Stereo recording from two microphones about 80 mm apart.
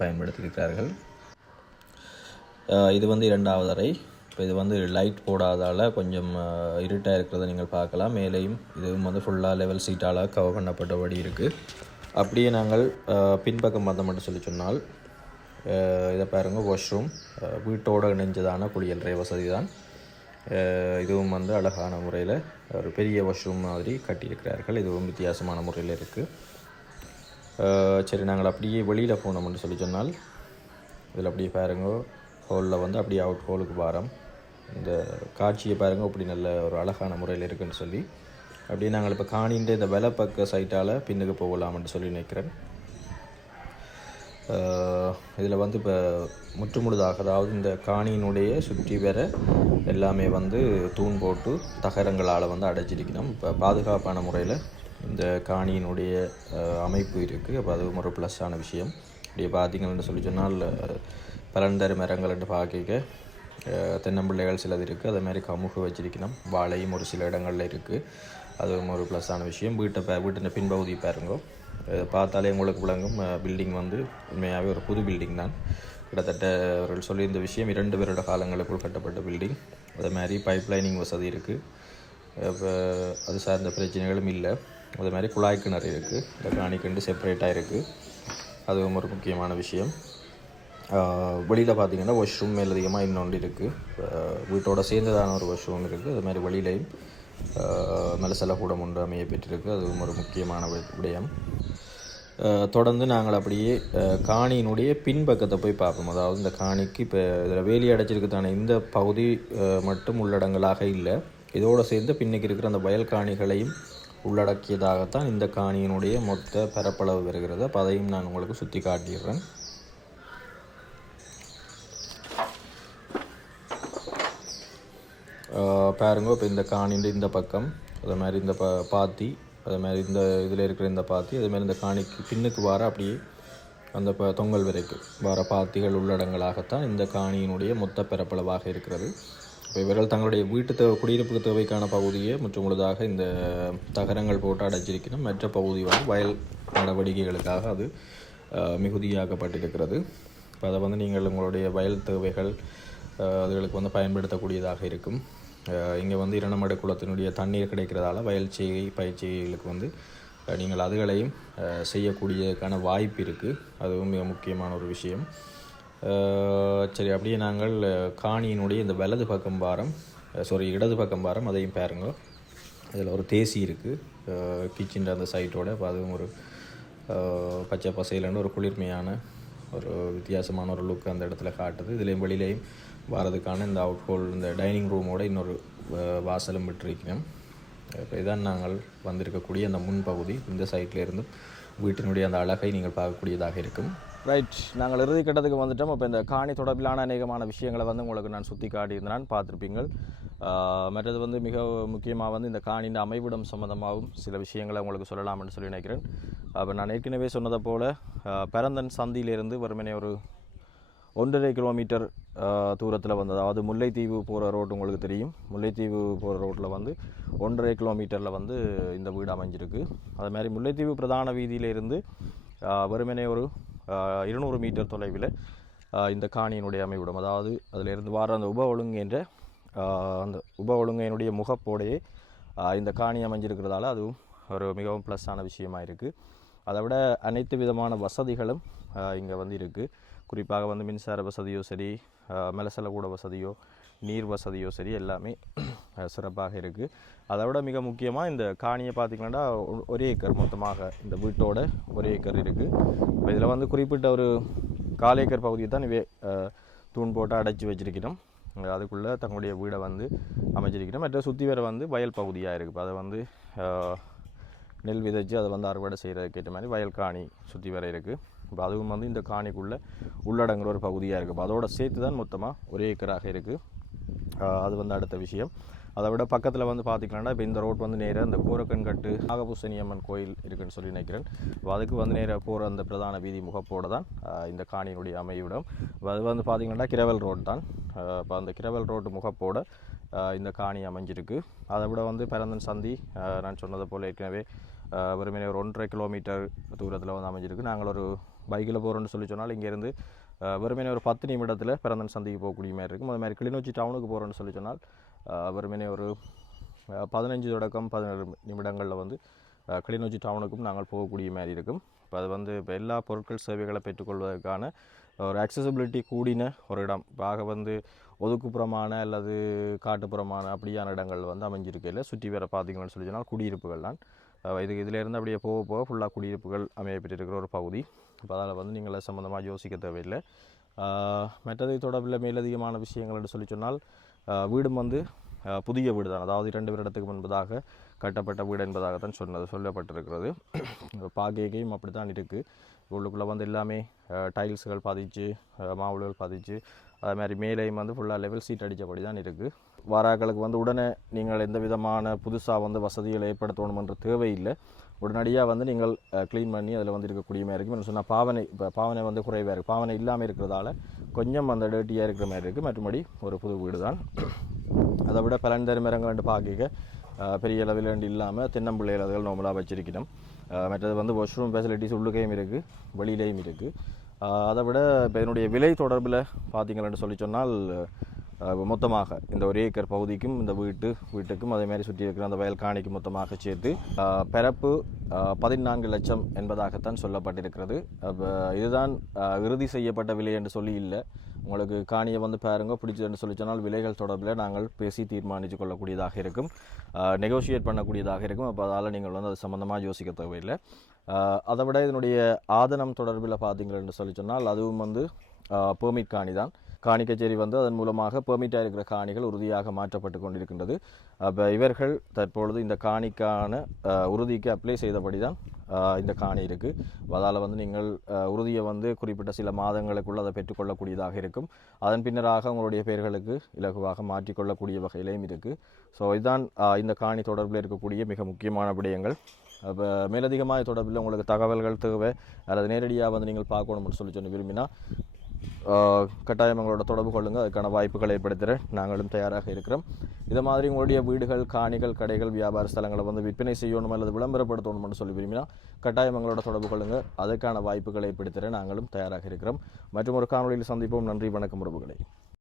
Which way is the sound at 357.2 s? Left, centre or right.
Left.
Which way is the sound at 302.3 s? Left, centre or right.
Left.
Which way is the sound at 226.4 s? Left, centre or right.
Left.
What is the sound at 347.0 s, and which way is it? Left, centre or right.
Speech, centre.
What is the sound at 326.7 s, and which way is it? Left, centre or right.
Speech, centre.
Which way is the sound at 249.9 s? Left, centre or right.
Left.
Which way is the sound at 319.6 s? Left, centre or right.
Left.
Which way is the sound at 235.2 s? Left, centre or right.
Left.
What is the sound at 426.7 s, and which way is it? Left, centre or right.
A man's voice, left.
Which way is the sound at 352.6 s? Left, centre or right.
Left.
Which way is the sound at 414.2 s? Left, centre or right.
Left.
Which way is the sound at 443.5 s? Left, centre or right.
Left.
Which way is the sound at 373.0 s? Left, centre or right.
Left.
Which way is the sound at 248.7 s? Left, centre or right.
Centre.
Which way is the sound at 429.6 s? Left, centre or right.
Left.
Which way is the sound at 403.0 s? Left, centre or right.
Left.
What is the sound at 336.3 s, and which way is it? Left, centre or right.
Speech, left.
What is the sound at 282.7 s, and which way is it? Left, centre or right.
Speech, left.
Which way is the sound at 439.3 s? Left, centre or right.
Left.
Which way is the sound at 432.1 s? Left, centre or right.
Left.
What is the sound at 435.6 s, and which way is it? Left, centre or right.
Speech, left.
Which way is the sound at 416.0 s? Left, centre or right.
Left.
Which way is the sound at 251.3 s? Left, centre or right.
Left.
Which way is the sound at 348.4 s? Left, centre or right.
Left.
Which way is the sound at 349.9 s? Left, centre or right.
Left.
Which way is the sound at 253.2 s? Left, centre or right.
Left.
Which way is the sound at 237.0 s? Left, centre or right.
Left.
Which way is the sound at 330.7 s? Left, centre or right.
Left.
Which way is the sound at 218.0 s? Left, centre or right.
Left.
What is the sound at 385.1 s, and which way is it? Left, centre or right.
Speech, left.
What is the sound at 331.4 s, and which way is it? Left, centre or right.
Speech, left.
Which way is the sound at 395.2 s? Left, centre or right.
Left.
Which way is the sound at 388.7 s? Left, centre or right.
Left.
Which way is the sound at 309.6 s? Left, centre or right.
Left.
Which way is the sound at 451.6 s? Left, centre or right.
Left.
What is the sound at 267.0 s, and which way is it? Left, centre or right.
Speech, left.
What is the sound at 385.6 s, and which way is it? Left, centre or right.
Speech, left.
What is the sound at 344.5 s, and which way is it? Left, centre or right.
Speech, left.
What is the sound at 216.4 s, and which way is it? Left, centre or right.
Speech, left.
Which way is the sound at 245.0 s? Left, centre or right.
Left.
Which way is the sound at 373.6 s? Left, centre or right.
Left.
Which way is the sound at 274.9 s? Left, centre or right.
Left.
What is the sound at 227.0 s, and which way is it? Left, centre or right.
Speech, left.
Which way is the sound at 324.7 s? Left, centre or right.
Centre.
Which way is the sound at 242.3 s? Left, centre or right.
Left.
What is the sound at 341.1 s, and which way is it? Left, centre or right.
Speech, left.